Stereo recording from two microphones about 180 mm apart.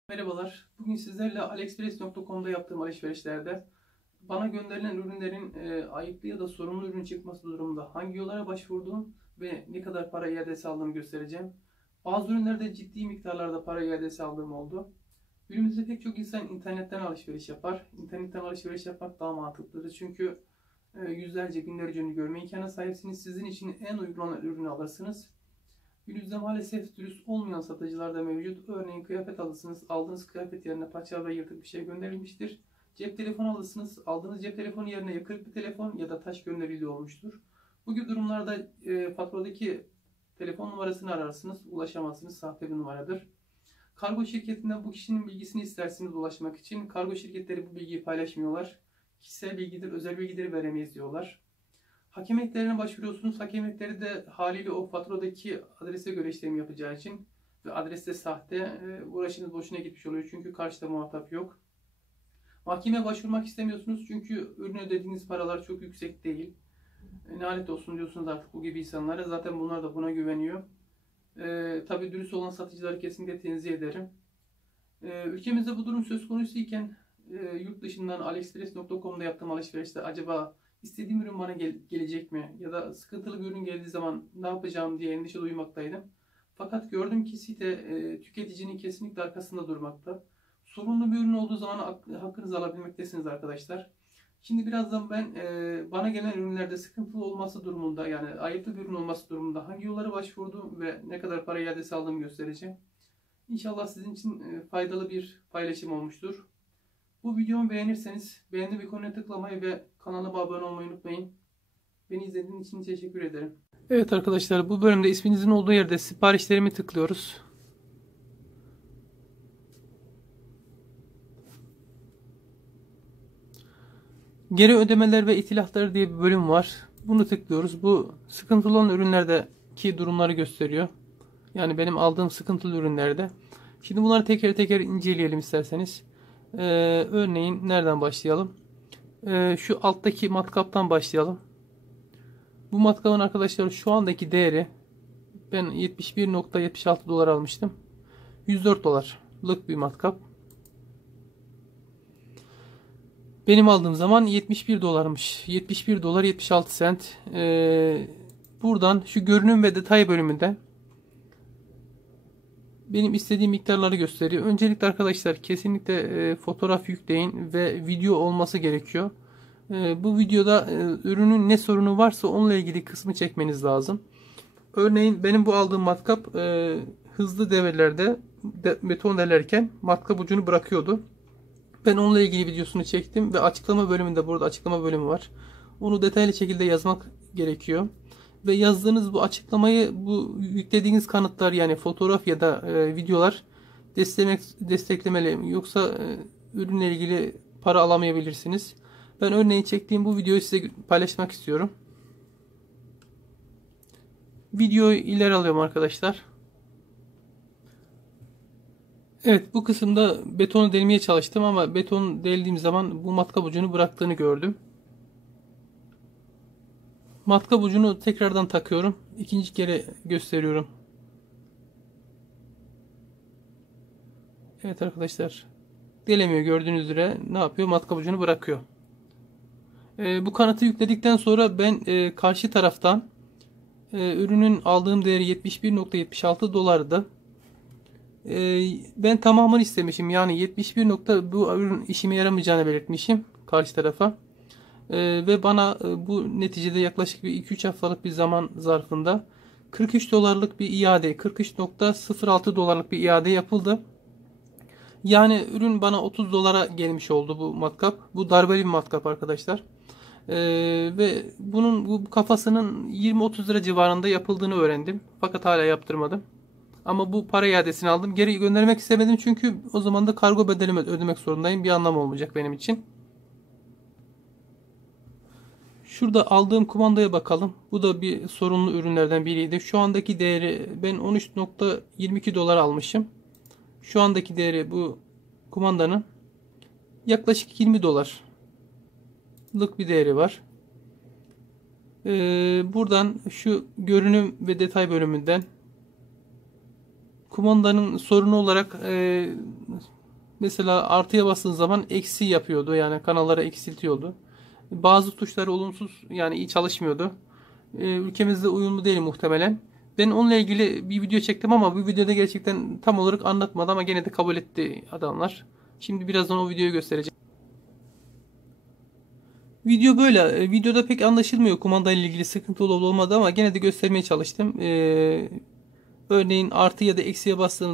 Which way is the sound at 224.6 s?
30° right (ahead or behind).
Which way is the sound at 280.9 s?
40° right (ahead or behind).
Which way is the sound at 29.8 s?
Centre (ahead or behind).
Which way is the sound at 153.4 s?
30° right (ahead or behind).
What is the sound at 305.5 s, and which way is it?
A man's voice, 5° right (ahead or behind).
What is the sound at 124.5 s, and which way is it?
Speech, 25° right (ahead or behind).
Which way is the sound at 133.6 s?
15° right (ahead or behind).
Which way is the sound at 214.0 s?
10° right (ahead or behind).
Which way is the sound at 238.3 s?
35° right (ahead or behind).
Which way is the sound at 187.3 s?
25° right (ahead or behind).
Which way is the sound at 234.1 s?
35° right (ahead or behind).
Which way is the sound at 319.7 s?
40° right (ahead or behind).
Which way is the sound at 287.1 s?
35° right (ahead or behind).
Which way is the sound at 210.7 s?
35° right (ahead or behind).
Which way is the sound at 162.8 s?
25° right (ahead or behind).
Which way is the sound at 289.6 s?
35° right (ahead or behind).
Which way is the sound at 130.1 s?
30° right (ahead or behind).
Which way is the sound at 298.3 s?
10° right (ahead or behind).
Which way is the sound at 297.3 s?
35° right (ahead or behind).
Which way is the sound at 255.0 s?
25° right (ahead or behind).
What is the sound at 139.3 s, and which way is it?
Speech, 15° right (ahead or behind).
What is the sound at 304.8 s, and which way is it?
A man's voice, 30° right (ahead or behind).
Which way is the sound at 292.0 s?
35° right (ahead or behind).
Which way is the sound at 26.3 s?
Centre (ahead or behind).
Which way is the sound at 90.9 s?
Centre (ahead or behind).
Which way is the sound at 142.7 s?
25° right (ahead or behind).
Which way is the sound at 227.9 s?
15° right (ahead or behind).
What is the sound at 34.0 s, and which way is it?
Speech, centre (ahead or behind).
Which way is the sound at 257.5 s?
25° right (ahead or behind).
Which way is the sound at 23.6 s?
Centre (ahead or behind).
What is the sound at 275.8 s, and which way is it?
Speech, 40° right (ahead or behind).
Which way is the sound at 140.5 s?
10° right (ahead or behind).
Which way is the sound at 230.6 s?
25° right (ahead or behind).